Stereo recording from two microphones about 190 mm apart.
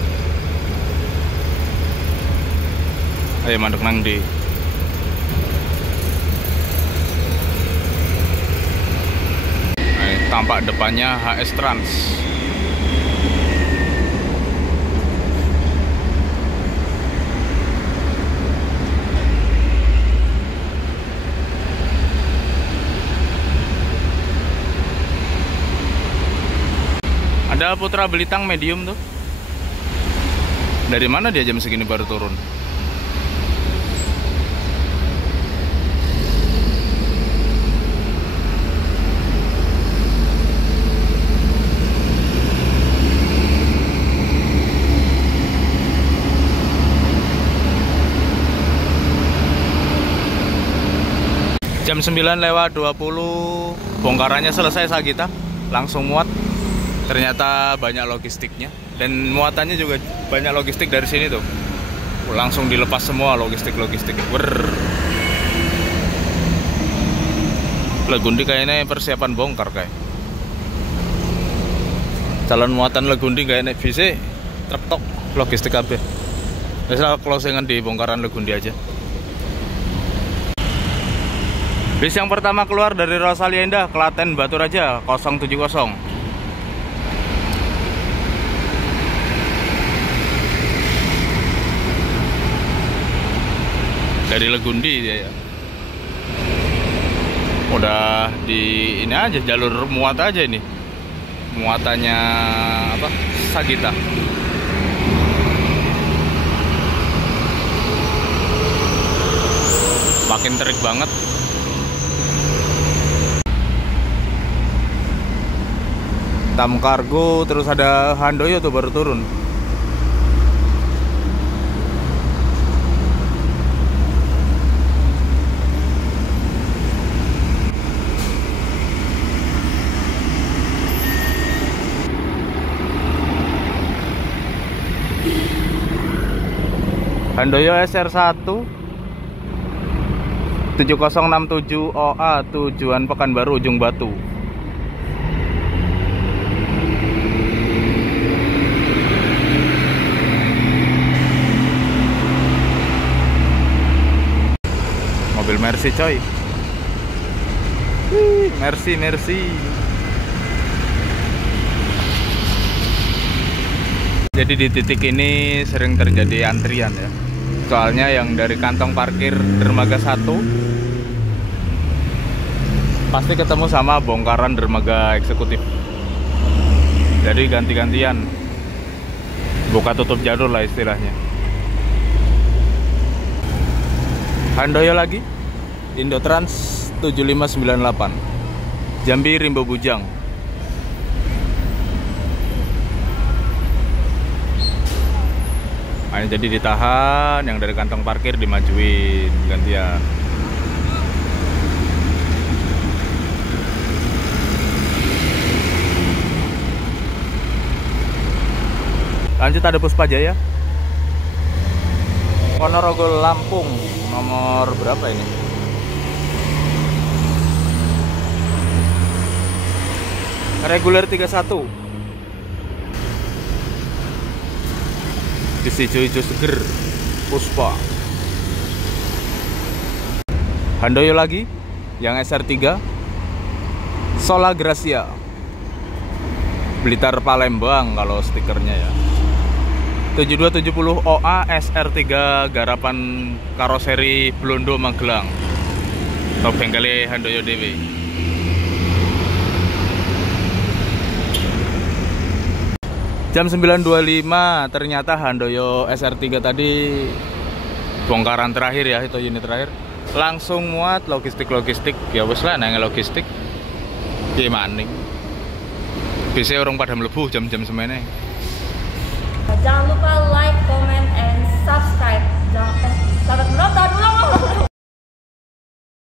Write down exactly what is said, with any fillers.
Ayo mandek nang ndi? Nah, tampak depannya H S Trans. Ada Putra Belitang medium tuh. Dari mana dia jam segini baru turun? Jam sembilan lewat dua puluh bongkarannya selesai Sagita, langsung muat. Ternyata banyak logistiknya dan muatannya juga banyak logistik dari sini tuh. Langsung dilepas semua logistik-logistik. Legundi kayaknya persiapan bongkar kayak. Calon muatan Legundi kayaknya bisa truk logistik kabeh. Wis closingan di bongkaran Legundi aja. Bis yang pertama keluar dari Rosalia Indah, Klaten Batu Raja nol tujuh nol. Dari Legundi dia ya. Udah di ini aja jalur muat aja ini. Muatannya apa? Sagita. Makin terik banget. Tam Kargo, terus ada Handoyo tuh baru turun. Handoyo S R satu tujuh nol enam tujuh O A tujuan Pekanbaru Ujung Batu. Mobil Mercy coy. Wih, Mercy Mercy. Jadi di titik ini sering terjadi antrian ya. Soalnya yang dari kantong parkir dermaga satu pasti ketemu sama bongkaran dermaga eksekutif. Jadi ganti-gantian buka tutup jalur lah istilahnya. Handoyo lagi Indotrans tujuh lima sembilan delapan Jambi Rimbo Bujang. Nah, jadi ditahan, yang dari kantong parkir dimajuin gantian. Lanjut ada Puspa Jaya Ponorogo Lampung, nomor berapa ini? Reguler tiga puluh satu. Bis hijau-hijau seger Puspa. Handoyo lagi yang S R tiga Sola Gracia Blitar Palembang kalau stikernya ya. tujuh dua tujuh nol O A S R tiga garapan karoseri Blondo Magelang. Top bengkele Handoyo Dewi. Jam sembilan dua puluh lima ternyata Handoyo S R tiga tadi bongkaran terakhir ya, itu unit terakhir. Langsung muat logistik-logistik. Ya wes lah nang logistik. Gimana nih? Bisa orang pada melebuh jam-jam semene. Jangan lupa like, comment, and subscribe. Jangan eh, selamat menonton.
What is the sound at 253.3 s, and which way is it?
A man's voice, 15° left (ahead or behind).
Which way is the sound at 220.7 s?
15° left (ahead or behind).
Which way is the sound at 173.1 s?
25° left (ahead or behind).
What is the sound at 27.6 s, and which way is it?
Speech, centre (ahead or behind).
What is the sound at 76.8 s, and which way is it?
Speech, 10° right (ahead or behind).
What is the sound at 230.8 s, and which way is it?
Speech, 15° left (ahead or behind).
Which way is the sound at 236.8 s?
20° left (ahead or behind).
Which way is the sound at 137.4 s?
15° left (ahead or behind).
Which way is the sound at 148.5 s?
70° left (ahead or behind).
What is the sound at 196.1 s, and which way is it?
Speech, 5° left (ahead or behind).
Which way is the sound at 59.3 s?
15° right (ahead or behind).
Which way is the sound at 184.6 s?
15° left (ahead or behind).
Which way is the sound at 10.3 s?
5° left (ahead or behind).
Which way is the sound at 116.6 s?
20° left (ahead or behind).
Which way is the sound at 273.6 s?
20° left (ahead or behind).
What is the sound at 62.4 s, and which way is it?
Speech, centre (ahead or behind).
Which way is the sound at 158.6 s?
5° left (ahead or behind).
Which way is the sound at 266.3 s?
5° right (ahead or behind).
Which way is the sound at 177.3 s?
5° right (ahead or behind).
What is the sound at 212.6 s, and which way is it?
Speech, 15° left (ahead or behind).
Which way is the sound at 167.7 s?
5° right (ahead or behind).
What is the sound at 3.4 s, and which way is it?
Speech, 5° right (ahead or behind).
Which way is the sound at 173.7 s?
10° left (ahead or behind).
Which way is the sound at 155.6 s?
10° left (ahead or behind).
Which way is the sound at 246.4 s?
5° left (ahead or behind).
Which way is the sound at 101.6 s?
Centre (ahead or behind).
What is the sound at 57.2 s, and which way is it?
Speech, 15° right (ahead or behind).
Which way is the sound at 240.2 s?
20° left (ahead or behind).